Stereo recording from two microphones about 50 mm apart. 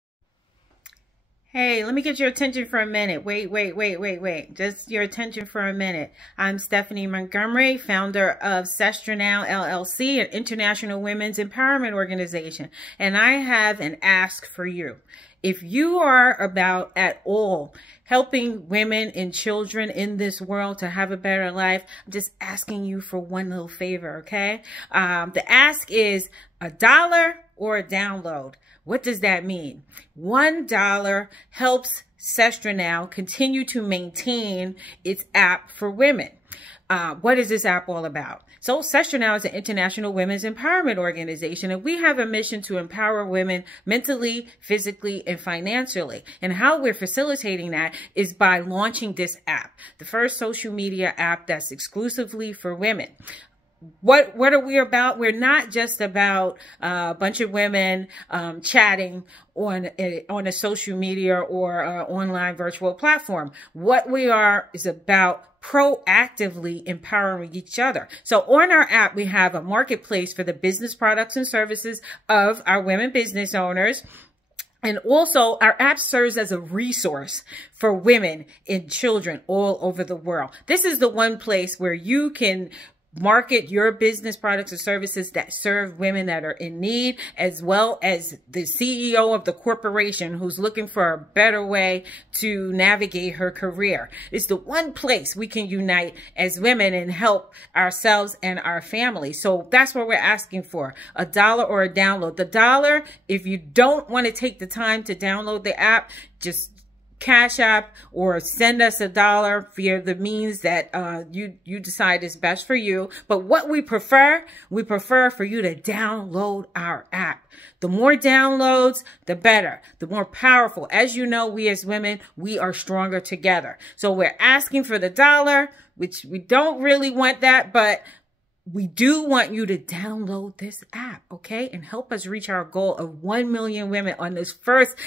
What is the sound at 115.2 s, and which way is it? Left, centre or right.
Speech, right.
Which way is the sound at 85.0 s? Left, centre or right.
Right.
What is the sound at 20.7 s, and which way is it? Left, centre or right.
Speech, right.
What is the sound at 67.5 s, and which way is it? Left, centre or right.
Speech, centre.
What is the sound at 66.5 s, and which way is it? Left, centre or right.
A woman's voice, right.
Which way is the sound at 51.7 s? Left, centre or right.
Centre.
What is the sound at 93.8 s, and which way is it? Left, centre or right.
Speech, centre.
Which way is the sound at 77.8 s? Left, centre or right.
Right.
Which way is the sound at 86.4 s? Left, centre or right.
Centre.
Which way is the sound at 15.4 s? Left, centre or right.
Right.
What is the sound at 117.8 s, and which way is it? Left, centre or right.
Speech, right.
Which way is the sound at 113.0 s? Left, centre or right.
Right.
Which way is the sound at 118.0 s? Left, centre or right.
Right.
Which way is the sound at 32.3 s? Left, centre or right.
Centre.